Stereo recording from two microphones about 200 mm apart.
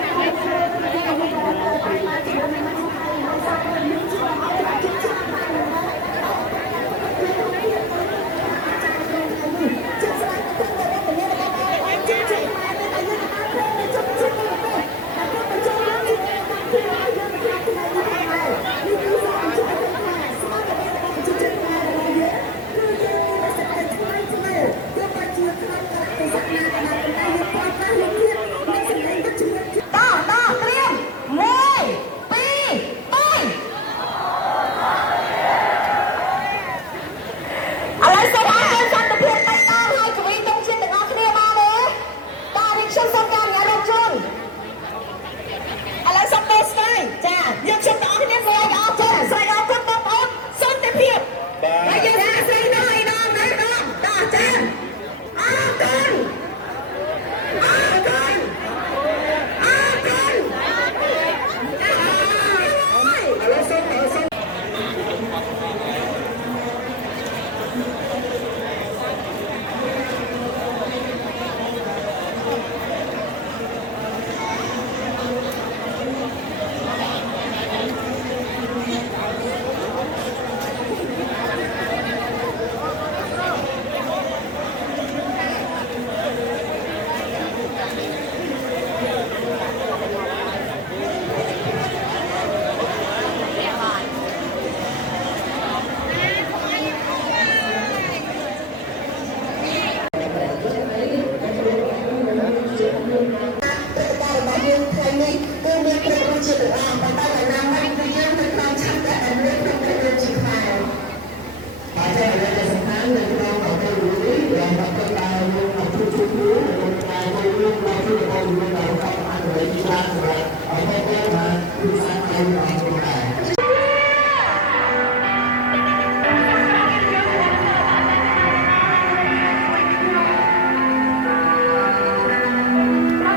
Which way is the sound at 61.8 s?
50° left (ahead or behind).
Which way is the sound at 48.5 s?
20° left (ahead or behind).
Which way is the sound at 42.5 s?
20° left (ahead or behind).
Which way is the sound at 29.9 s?
15° left (ahead or behind).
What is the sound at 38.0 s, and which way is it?
Music, 10° left (ahead or behind).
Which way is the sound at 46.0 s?
25° left (ahead or behind).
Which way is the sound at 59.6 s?
55° left (ahead or behind).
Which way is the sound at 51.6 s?
45° left (ahead or behind).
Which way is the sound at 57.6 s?
60° left (ahead or behind).